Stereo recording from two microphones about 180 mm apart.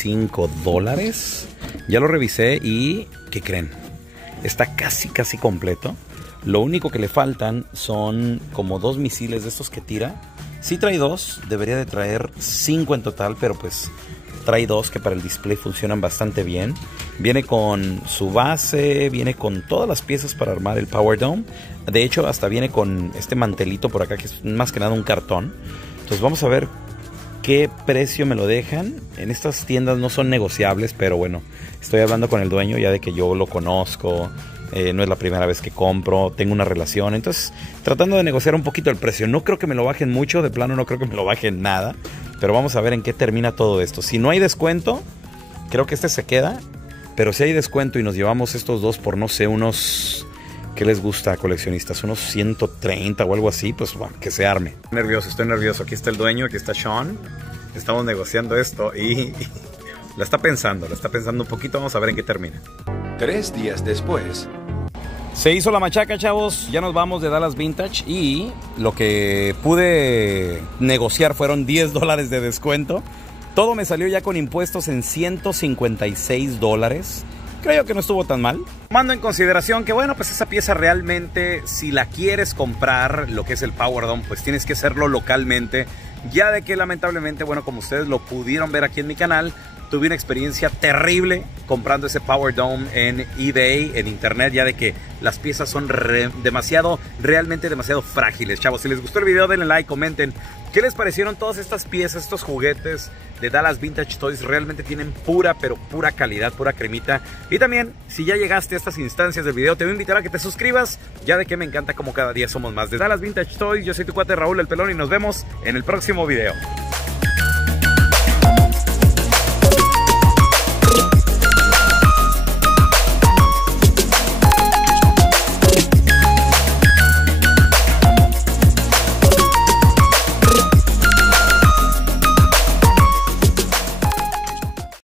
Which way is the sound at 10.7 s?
Centre (ahead or behind).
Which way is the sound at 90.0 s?
20° right (ahead or behind).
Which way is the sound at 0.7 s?
25° right (ahead or behind).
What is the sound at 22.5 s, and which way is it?
Speech, 5° right (ahead or behind).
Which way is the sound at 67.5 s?
Centre (ahead or behind).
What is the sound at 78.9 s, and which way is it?
A man's voice, 20° right (ahead or behind).